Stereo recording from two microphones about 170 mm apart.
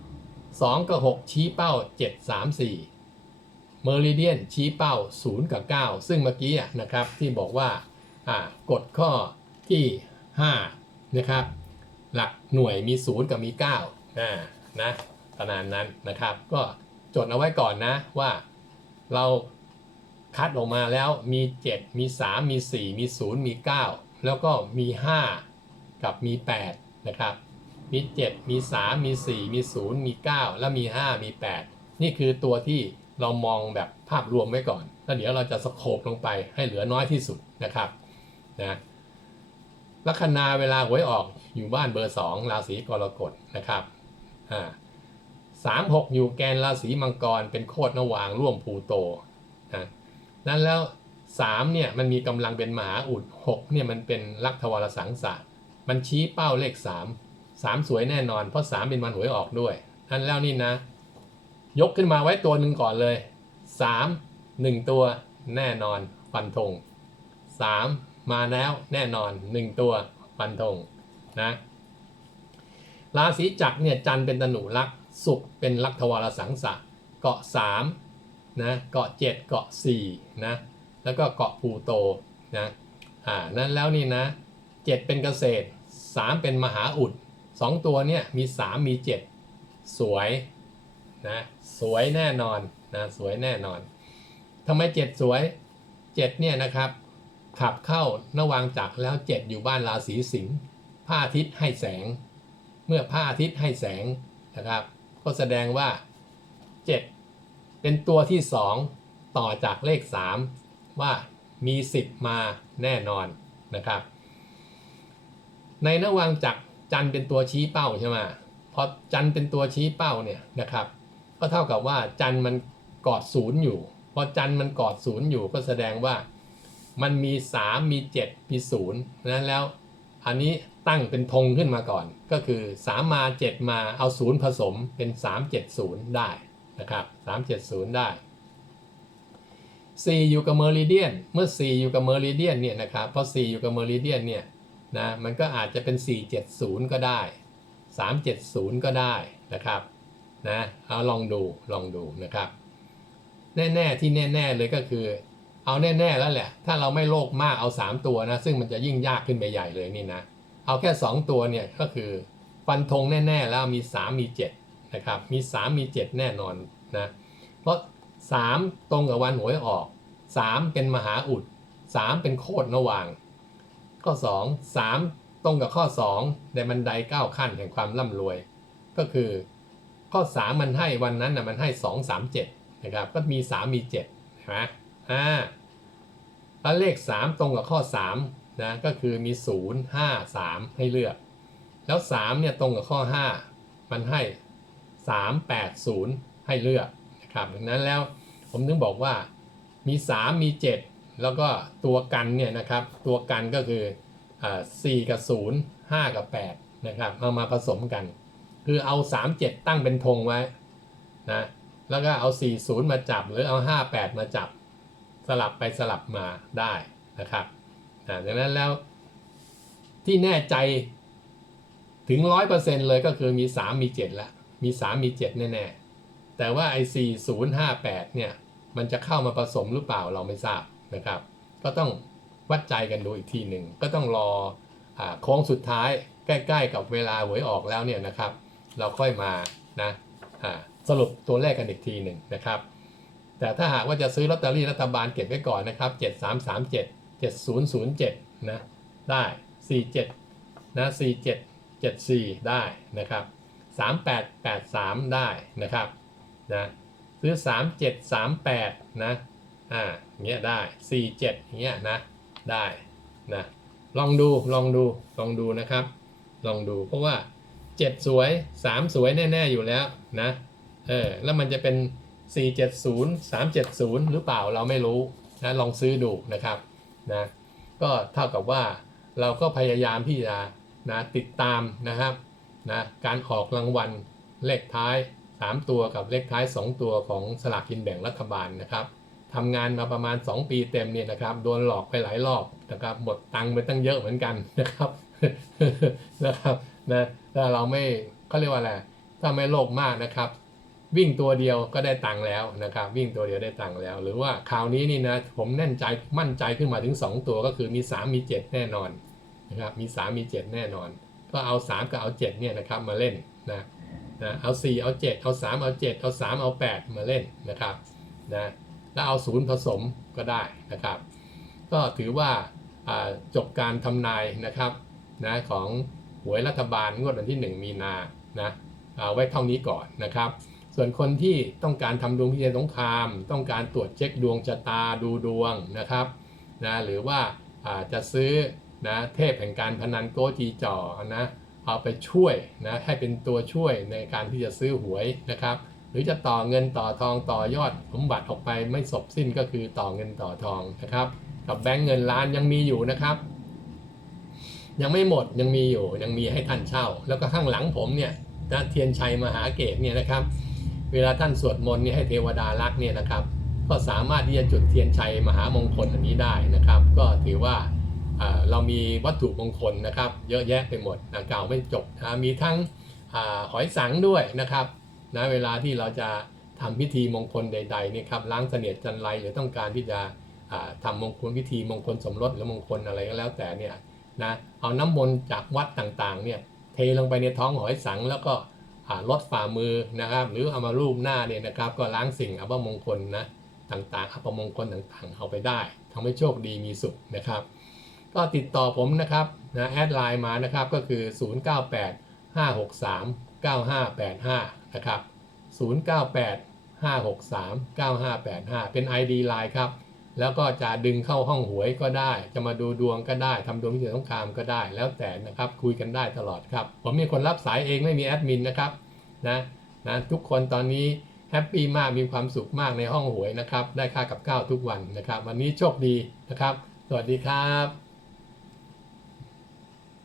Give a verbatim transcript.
สองกับหกชี้เป้าเจ็ด สาม สี่เมอริเดียนชี้เป้าศูนย์กับเก้าซึ่งเมื่อกี้นะครับที่บอกว่าอ่ากฎข้อที่ห้านะครับหลักหน่วยมีศูนย์กับมีเก้าอ่านะขนาดนั้นนะครับก็จดเอาไว้ก่อนนะว่าเราคัดออกมาแล้วมีเจ็ดมีสามมีสี่มีศูนย์มีเก้าแล้วก็มีห้ากับมีแปดนะครับมีเจ็ดมีสามมีสี่มีศูนย์มีเก้าแล้วมีห้ามีแปดนี่คือตัวที่เรามองแบบภาพรวมไว้ก่อนแล้วเดี๋ยวเราจะสโคปลงไปให้เหลือน้อยที่สุดนะครับนะลัคนาเวลาหวยออกอยู่บ้านเบอร์สองราศีกรกฎนะครับอ่าสามหกอยู่แกนราศีมังกรเป็นโคตรนวางร่วมพลูโตนะนั้นแล้วสามเนี่ยมันมีกำลังเป็นมหาอุดหกเนี่ยมันเป็นลัคทวารสังสะมันชี้เป้าเลขสาม สามสวยแน่นอนเพราะสามเป็นวันหวยออกด้วยนั้นแล้วนี่นะยกขึ้นมาไว้ตัวหนึ่งก่อนเลยสาม หนึ่งตัวแน่นอนฟันธงสามมาแล้วแน่นอนหนึ่งตัวฟันธงนะราศีจักรเนี่ยจันทร์เป็นตนุลักษณ์ศุกร์เป็นลัคทวารสังสะเกาะสามนะเกาะเจ็ดเกาะสี่นะแล้วก็เกาะพลูโตนะอ่านั้นแล้วนี่นะเจ็ดเป็นเกษตรสามเป็นมหาอุดสองตัวเนี่ยมีสามมีเจ็ดสวยนะสวยแน่นอนนะสวยแน่นอนทำไมเจ็ดสวยเจ็ดเนี่ยนะครับขับเข้านวางจักรแล้วเจ็ดอยู่บ้านราศีสิงห์พระอาทิตย์ให้แสงเมื่อพระอาทิตย์ให้แสงนะครับก็แสดงว่าเจ็ดเป็นตัวที่สองต่อจากเลขสามว่ามีสิทธิ์มาแน่นอนนะครับในนวางจักรจันทร์เป็นตัวชี้เป้าใช่ไหมพอจันทร์เป็นตัวชี้เป้าเนี่ยนะครับก็เท่ากับว่าจันทร์มันกอดศูนย์อยู่พอจันทร์มันกอดศูนย์อยู่ก็แสดงว่ามันมีสามมีเจ็ดมีศูนย์นั้นแล้วอันนี้ตั้งเป็นธงขึ้นมาก่อนก็คือสามมาเจ็ดมาเอาศูนย์ผสมเป็นสามเจ็ดศูนย์ได้นะครับสามเจ็ดศูนย์ได้สี่อยู่กับเมอริเดียนเมื่อสี่อยู่กับเมอริเดียนเนี่ยนะครับพอสี่อยู่กับเมอริเดียนเนี่ยนะมันก็อาจจะเป็นสี่เจ็ดศูนย์ก็ได้สามเจ็ดศูนย์ก็ได้นะครับนะเอาลองดูลองดูนะครับแน่ๆที่แน่ๆเลยก็คือเอาแน่ๆแล้วแหละถ้าเราไม่โลภมากเอาสามตัวนะซึ่งมันจะยิ่งยากขึ้นไปใหญ่เลยนี่นะเอาแค่สองตัวเนี่ยก็คือฟันธงแน่ๆแล้วมีสามมีเจ็ดนะครับมีสามมีเจ็ดแน่นอนนะเพราะสามตรงกับวันหวยออกสามเป็นมหาอุดสามเป็นโคตรนวางข้อสอง สามตรงกับข้อสองในบันไดเก้าขั้นแห่งความร่ำรวยก็คือข้อสามมันให้วันนั้นนะมันให้สอง สาม เจ็ดนะครับก็มีสามมีเจ็ดใช่ไหมอ่าแล้วเลขสามตรงกับข้อสามนะก็คือมีศูนย์ ห้า สามให้เลือกแล้วสามเนี่ยตรงกับข้อห้ามันให้สาม แปด ศูนย์ให้เลือกนะครับดังนั้นแล้วผมถึงบอกว่ามีสามมีเจ็ดแล้วก็ตัวกันเนี่ยนะครับตัวกันก็คืออ่าสี่กับศูนย์ ห้ากับแปดนะครับเอามาผสมกันคือเอาสาม เจ็ดตั้งเป็นธงไว้นะแล้วก็เอาสี่สิบมาจับหรือเอาห้า แปดมาจับสลับไปสลับมาได้นะครับดังนั้นแล้วที่แน่ใจ ถึง ร้อยเปอร์เซ็นต์ เลยก็คือมีสามมีเจ็ดละมีสามมีเจ็ดแน่ๆแต่ว่าไอ้ สี่ศูนย์ห้าแปด เนี่ยมันจะเข้ามาผสมหรือเปล่าเราไม่ทราบนะครับก็ต้องวัดใจกันดูอีกทีหนึ่งก็ต้องรออ่าโค้งสุดท้ายใกล้ๆกับเวลาหวยออกแล้วเนี่ยนะครับเราค่อยมานะอ่าสรุปตัวเลขกันอีกทีหนึ่งนะครับแต่ถ้าหากว่าจะซื้อลอตเตอรี่รัฐบาลเก็บไว้ก่อนนะครับเจ็ดสามสามเจ็ด เจ็ดศูนย์ศูนย์เจ็ดนะได้สี่เจ็ดนะสี่เจ็ดเจ็ดสี่ได้นะครับสามแปดแปดสามได้นะครับนะซื้อสามเจ็ดสามแปดนะอ่าเงี้ยได้สี่เจ็ดเงี้ยนะได้นะลองดูลองดูลองดูนะครับลองดูเพราะว่าเจ็ดสวยสามสวยแน่ๆอยู่แล้วนะเออแล้วมันจะเป็นสี่เจ็ดศูนย์ สามเจ็ดศูนย์หรือเปล่าเราไม่รู้นะลองซื้อดูนะครับนะก็เท่ากับว่าเราก็พยายามที่จะนะติดตามนะครับนะการออกรางวัลเลขท้ายสามตัวกับเลขท้ายสองตัวของสลากกินแบ่งรัฐบาลนะครับทำงานมาประมาณสองปีเต็มเนี่ยนะครับโดนหลอกไปหลายรอบนะครับหมดตังค์ไปตั้งเยอะเหมือนกันนะครับนะครับนะถ้าเราไม่เขาเรียกว่าอะไรถ้าไม่โลภมากนะครับวิ่งตัวเดียวก็ได้ตังค์แล้วนะครับวิ่งตัวเดียวได้ตังค์แล้วหรือว่าคราวนี้นี่นะผมแน่นใจมั่นใจขึ้นมาถึงสองตัวก็คือมีสามมีเจ็ดแน่นอนนะครับมีสามมีเจ็ดแน่นอนก็เอาสามกับเอาเจ็ดเนี่ยนะครับมาเล่นนะนะเอาสี่เอาเจ็ดเอาสามเอาเจ็ดเอาสามเอาแปดมาเล่นนะครับนะแล้วเอาศูนย์ผสมก็ได้นะครับก็ถือว่าจบการทำนายนะครับนะของหวยรัฐบาลงวดวันที่หนึ่งมีนานะเอาไว้เท่านี้ก่อนนะครับส่วนคนที่ต้องการทำดวงพิเศษสงครามต้องการตรวจเช็คดวงชะตาดูดวงนะครับนะหรือว่าจะซื้อนะเทพแห่งการพนันโกจีจ่อนะเอาไปช่วยนะให้เป็นตัวช่วยในการที่จะซื้อหวยนะครับหรือจะต่อเงินต่อทองต่อยอดสมบัติออกไปไม่จบสิ้นก็คือต่อเงินต่อทองนะครับกับแบงก์เงินล้านยังมีอยู่นะครับยังไม่หมดยังมีอยู่ยังมีให้ท่านเช่าแล้วก็ข้างหลังผมเนี่ยนะเทียนชัยมหาเกศเนี่ยนะครับเวลาท่านสวดมนต์นี่ให้เทวดารักเนี่ยนะครับก็สามารถที่จะจุดเทียนชัยมหามงคลอันนี้ได้นะครับก็ถือว่าเรามีวัตถุมงคลนะครับเยอะแยะไปหมดนะกล่าวไม่จบนะมีทั้งหอยสังด้วยนะครับนะเวลาที่เราจะทำพิธีมงคลใดๆนี่ครับล้างเสนียดจันไรหรือต้องการที่จะทำมงคลพิธีมงคลสมรสหรือมงคลอะไรก็แล้วแต่เนี่ยนะเอาน้ำมนต์จากวัดต่างๆเนี่ยเทลงไปในท้องหอยสังแล้วก็ลดฝ่ามือนะครับหรือเอามารูปหน้าเนี่ยนะครับก็ล้างสิ่งอัปมงคลนะต่างๆอัปมงคลต่างๆเอาไปได้ทำให้โชคดีมีสุขนะครับก็ติดต่อผมนะครับนะแอดไลน์มานะครับก็คือศูนย์ เก้า แปด ห้า หก สาม เก้า ห้า แปด ห้านะครับศูนย์ เก้า แปด ห้า หก สาม เก้า ห้า แปด ห้าเป็น ไอ ดี ไลน์ครับแล้วก็จะดึงเข้าห้องหวยก็ได้จะมาดูดวงก็ได้ทำดวงพิเศษสงครามก็ได้แล้วแต่นะครับคุยกันได้ตลอดครับผมมีคนรับสายเองไม่มีแอดมินนะครับนะนะทุกคนตอนนี้แฮปปี้มากมีความสุขมากในห้องหวยนะครับได้ค่ากับข้าวทุกวันนะครับวันนี้โชคดีนะครับสวัสดีครับ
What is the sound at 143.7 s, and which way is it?
Speech, centre (ahead or behind).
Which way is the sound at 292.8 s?
Centre (ahead or behind).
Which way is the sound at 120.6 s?
Centre (ahead or behind).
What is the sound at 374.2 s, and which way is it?
Speech, 35° left (ahead or behind).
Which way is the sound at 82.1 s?
Centre (ahead or behind).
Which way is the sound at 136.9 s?
5° right (ahead or behind).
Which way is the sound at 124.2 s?
Centre (ahead or behind).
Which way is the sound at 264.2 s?
Centre (ahead or behind).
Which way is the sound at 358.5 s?
5° right (ahead or behind).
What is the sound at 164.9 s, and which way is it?
Speech, 5° right (ahead or behind).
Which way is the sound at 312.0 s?
Centre (ahead or behind).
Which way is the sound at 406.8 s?
5° right (ahead or behind).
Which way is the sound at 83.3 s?
5° right (ahead or behind).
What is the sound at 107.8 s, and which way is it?
Speech, centre (ahead or behind).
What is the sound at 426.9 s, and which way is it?
Speech, centre (ahead or behind).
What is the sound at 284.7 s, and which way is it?
Speech, centre (ahead or behind).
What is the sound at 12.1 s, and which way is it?
Speech, centre (ahead or behind).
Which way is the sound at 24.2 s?
Centre (ahead or behind).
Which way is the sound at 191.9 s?
Centre (ahead or behind).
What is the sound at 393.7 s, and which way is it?
Speech, 5° right (ahead or behind).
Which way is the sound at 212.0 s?
5° right (ahead or behind).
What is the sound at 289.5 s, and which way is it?
Speech, centre (ahead or behind).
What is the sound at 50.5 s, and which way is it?
Speech, 5° right (ahead or behind).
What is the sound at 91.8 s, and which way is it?
Speech, centre (ahead or behind).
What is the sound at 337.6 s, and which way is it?
Speech, centre (ahead or behind).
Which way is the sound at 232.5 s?
Centre (ahead or behind).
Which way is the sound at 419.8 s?
Centre (ahead or behind).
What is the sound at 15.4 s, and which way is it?
Speech, centre (ahead or behind).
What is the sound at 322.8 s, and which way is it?
Speech, centre (ahead or behind).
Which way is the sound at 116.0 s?
Centre (ahead or behind).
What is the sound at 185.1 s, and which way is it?
Speech, 5° left (ahead or behind).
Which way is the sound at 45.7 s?
Centre (ahead or behind).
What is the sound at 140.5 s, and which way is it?
Speech, centre (ahead or behind).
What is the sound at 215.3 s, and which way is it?
Speech, centre (ahead or behind).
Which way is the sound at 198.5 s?
Centre (ahead or behind).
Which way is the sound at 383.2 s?
Centre (ahead or behind).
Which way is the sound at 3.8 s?
Centre (ahead or behind).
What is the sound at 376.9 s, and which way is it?
Speech, 5° right (ahead or behind).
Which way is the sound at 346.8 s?
35° left (ahead or behind).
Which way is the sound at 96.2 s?
Centre (ahead or behind).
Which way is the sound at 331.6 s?
Centre (ahead or behind).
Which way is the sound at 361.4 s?
Centre (ahead or behind).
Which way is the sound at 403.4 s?
Centre (ahead or behind).